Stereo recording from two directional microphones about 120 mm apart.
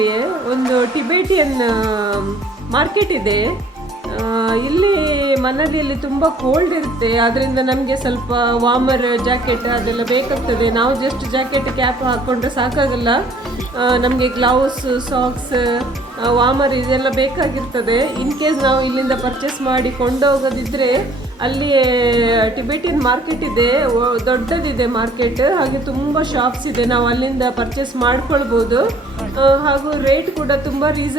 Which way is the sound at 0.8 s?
40° right (ahead or behind).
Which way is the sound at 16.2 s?
40° right (ahead or behind).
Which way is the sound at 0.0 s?
40° right (ahead or behind).